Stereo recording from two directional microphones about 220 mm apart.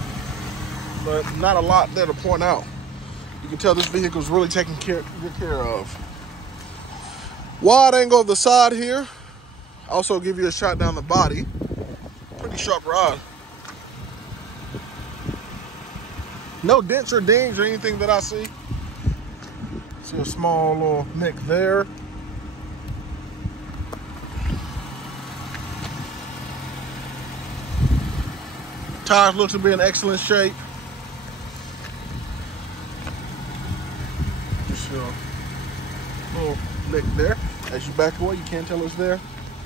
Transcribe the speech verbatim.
but not a lot there to point out. You can tell this vehicle is really taken care, good care of. Wide angle of the side here. Also give you a shot down the body. Pretty sharp rod. No dents or dings or anything that I see. See a small little nick there. Tires look to be in excellent shape. Just a little nick there. As you back away, you can't tell it's there.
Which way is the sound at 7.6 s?
5° left (ahead or behind).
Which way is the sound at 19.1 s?
30° left (ahead or behind).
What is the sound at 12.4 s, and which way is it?
Speech, centre (ahead or behind).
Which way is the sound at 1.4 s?
5° right (ahead or behind).